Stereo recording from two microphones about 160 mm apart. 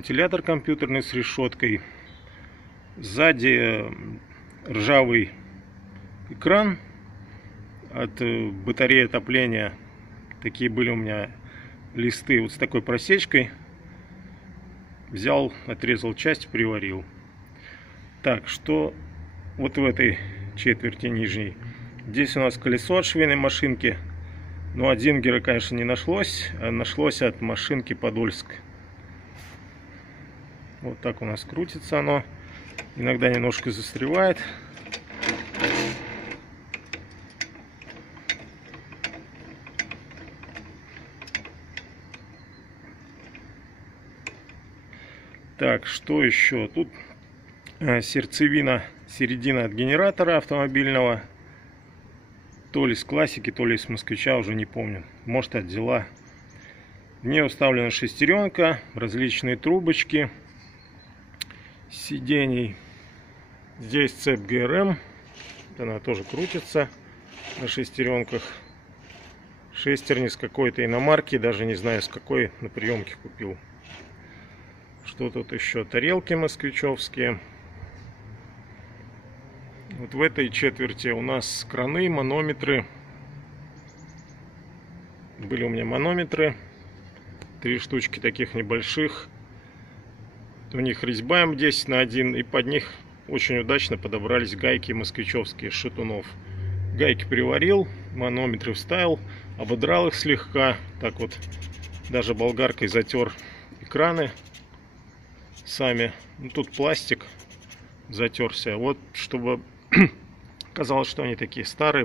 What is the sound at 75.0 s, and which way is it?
Speech, 10° right (ahead or behind).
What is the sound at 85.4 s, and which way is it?
Speech, 10° right (ahead or behind).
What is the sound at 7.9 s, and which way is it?
Speech, 5° right (ahead or behind).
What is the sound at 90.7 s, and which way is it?
Speech, 5° right (ahead or behind).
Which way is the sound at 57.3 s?
10° right (ahead or behind).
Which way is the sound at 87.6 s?
5° right (ahead or behind).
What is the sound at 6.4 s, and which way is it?
Speech, 10° right (ahead or behind).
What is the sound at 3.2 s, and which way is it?
Speech, 10° right (ahead or behind).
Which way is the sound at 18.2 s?
10° right (ahead or behind).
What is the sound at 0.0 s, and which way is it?
Speech, 5° right (ahead or behind).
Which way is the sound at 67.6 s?
10° right (ahead or behind).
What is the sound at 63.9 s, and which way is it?
Speech, 10° right (ahead or behind).